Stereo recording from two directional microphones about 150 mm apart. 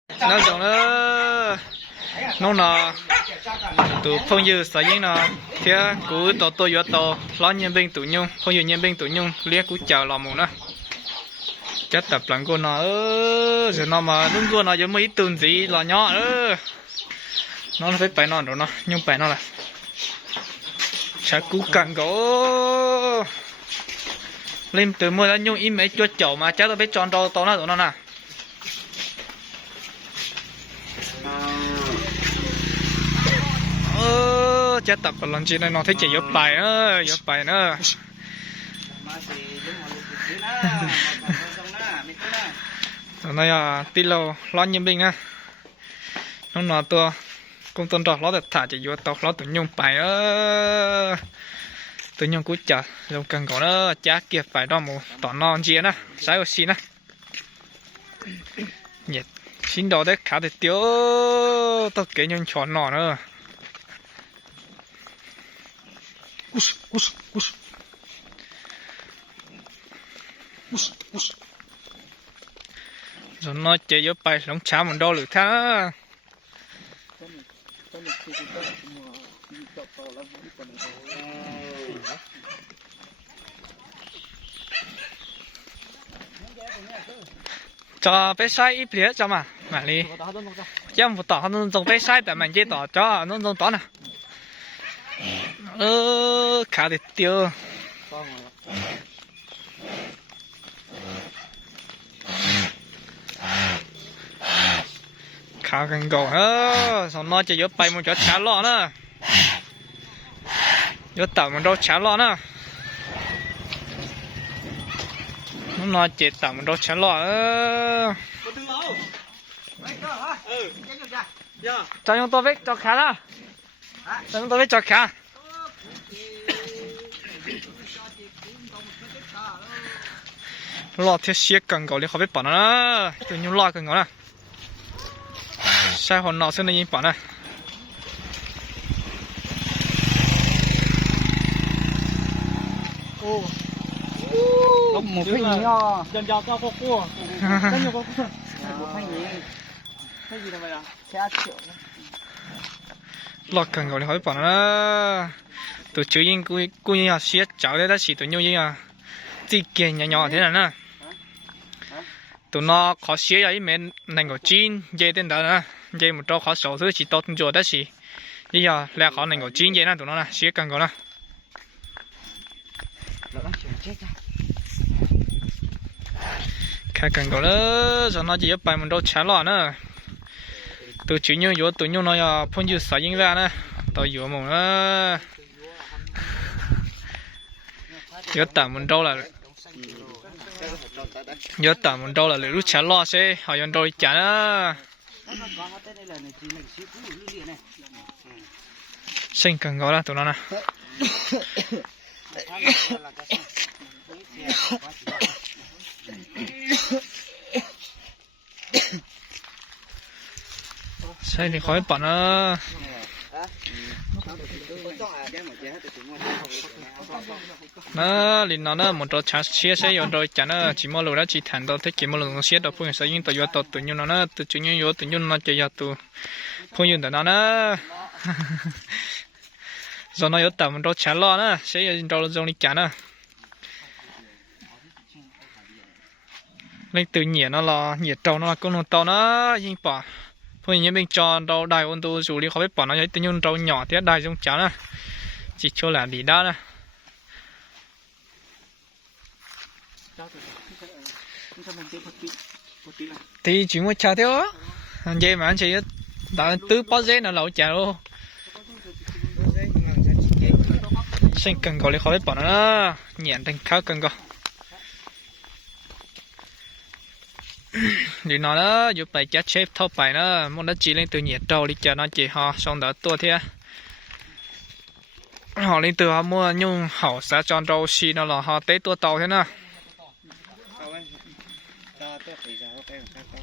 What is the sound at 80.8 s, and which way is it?
Livestock, 45° left (ahead or behind).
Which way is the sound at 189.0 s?
5° right (ahead or behind).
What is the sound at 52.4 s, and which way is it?
Speech, 15° right (ahead or behind).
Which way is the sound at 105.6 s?
Centre (ahead or behind).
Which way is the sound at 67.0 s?
45° left (ahead or behind).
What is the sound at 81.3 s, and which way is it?
Cattle, 30° left (ahead or behind).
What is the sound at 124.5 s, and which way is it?
Speech, 15° right (ahead or behind).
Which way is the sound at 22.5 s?
10° right (ahead or behind).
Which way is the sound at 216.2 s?
35° right (ahead or behind).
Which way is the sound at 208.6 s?
90° right.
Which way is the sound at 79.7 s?
35° left (ahead or behind).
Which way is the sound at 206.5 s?
60° right (ahead or behind).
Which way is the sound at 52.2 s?
5° right (ahead or behind).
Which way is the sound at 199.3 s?
15° right (ahead or behind).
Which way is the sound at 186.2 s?
Centre (ahead or behind).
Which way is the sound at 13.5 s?
15° right (ahead or behind).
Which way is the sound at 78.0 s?
45° left (ahead or behind).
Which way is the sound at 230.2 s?
5° right (ahead or behind).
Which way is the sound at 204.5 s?
90° right.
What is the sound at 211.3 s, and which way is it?
Speech, centre (ahead or behind).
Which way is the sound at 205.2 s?
90° right.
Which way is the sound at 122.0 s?
15° right (ahead or behind).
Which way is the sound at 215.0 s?
70° right (ahead or behind).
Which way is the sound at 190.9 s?
80° right.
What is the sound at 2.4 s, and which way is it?
Speech, centre (ahead or behind).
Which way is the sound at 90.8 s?
10° right (ahead or behind).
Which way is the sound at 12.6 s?
20° right (ahead or behind).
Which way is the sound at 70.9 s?
40° left (ahead or behind).